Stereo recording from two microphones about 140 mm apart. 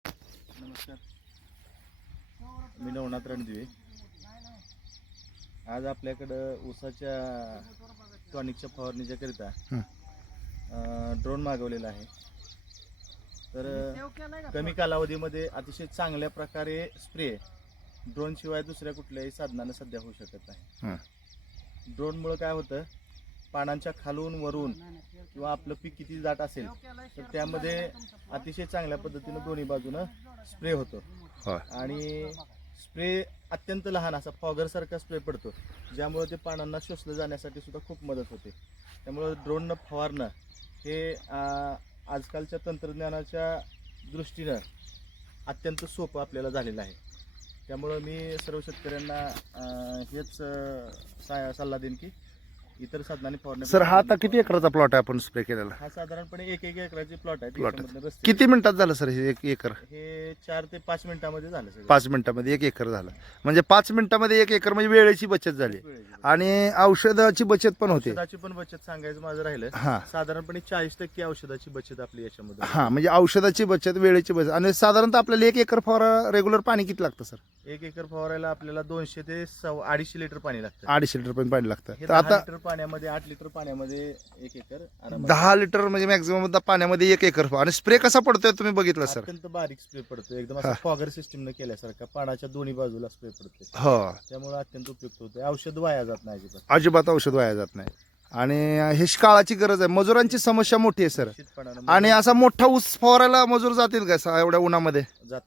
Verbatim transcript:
नमस्कार, मी नवनाथ रणदिवे. आज आपल्याकडं ऊसाच्या टॉनिकच्या फवारणीच्या करिता ड्रोन मागवलेला आहे. तर कमी कालावधीमध्ये अतिशय चांगल्या प्रकारे स्प्रे ड्रोन शिवाय दुसऱ्या कुठल्याही साधनाने सध्या होऊ शकत नाही. ड्रोनमुळे काय होतं, पानांच्या खालून वरून किंवा आपलं पीक किती दाट असेल तर त्यामध्ये अतिशय चांगल्या पद्धतीनं दोन्ही बाजूनं स्प्रे होतो आणि स्प्रे अत्यंत लहान असा फॉगर सारखा स्प्रे पडतो, ज्यामुळे ते पानांना शोषलं जाण्यासाठी सुद्धा खूप मदत होते. त्यामुळे ड्रोननं फवारणं हे आजकालच्या तंत्रज्ञानाच्या दृष्टीनं अत्यंत सोपं आपल्याला झालेलं आहे. त्यामुळं मी सर्व शेतकऱ्यांना हेच सल्ला देईन की इतर साधनांनी फवारणी. सर, हा आता किती एकराचा प्लॉट आहे आपण स्प्रे केलेला? हा साधारणपणे एक एक एकराची प्लॉट आहे. किती मिनिटात झालं सर हे एक एकर? हे चार ते पाच मिनिटांमध्ये झालं सर. पाच मिनिटांमध्ये एक एकर झालं म्हणजे पाच मिनिटांमध्ये एक एकर म्हणजे वेळेची बचत झाली आणि औषधाची बचत पण होते. औषधाची पण बचत सांगायचं माझं राहिलं. हा, साधारणपणे चाळीस टक्के औषधाची बचत आपली याच्यामध्ये. हा, म्हणजे औषधाची बचत, वेळेची बचत. आणि साधारणतः आपल्याला एक एकर फवारा रेग्युलर पाणी किती लागतं सर? एक एकर फवारायला आपल्याला दोनशे ते अडीचशे लिटर पाणी लागतं. अडीचशे लिटर पण पाणी लागतं. आता पाण्यामध्ये आठ लिटर पाण्यामध्ये एक एकर, दहा लिटर म्हणजे मॅक्झिमम पाण्यामध्ये एक एकर. आणि स्प्रे कसा पडतोय तुम्ही बघितलं सर? अत्यंत बारीक स्प्रे पडतो, एकदम असं फॉगर सिस्टम न केल्यासारखा पानाच्या दोन्ही बाजूला स्प्रे पडतो. हो, त्यामुळे अत्यंत उपयुक्त होते. औषध वाया जात नाही, अजिबात अजिबात औषध वाया जात नाही. आणि हे काळाची गरज आहे. मजुरांची समस्या मोठी आहे सर. आणि असा मोठा ऊस फवारायला मजूर जातील का एवढ्या उन्हामध्ये? जात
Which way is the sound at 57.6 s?
5° left (ahead or behind).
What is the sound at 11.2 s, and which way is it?
Speech, 15° left (ahead or behind).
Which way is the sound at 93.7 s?
5° right (ahead or behind).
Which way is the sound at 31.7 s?
20° left (ahead or behind).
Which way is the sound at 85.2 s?
15° left (ahead or behind).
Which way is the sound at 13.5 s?
15° left (ahead or behind).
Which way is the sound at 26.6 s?
5° left (ahead or behind).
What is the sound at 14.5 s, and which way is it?
Speech, 15° left (ahead or behind).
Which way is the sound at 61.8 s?
Centre (ahead or behind).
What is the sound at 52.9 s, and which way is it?
Speech, 25° left (ahead or behind).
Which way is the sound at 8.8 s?
25° left (ahead or behind).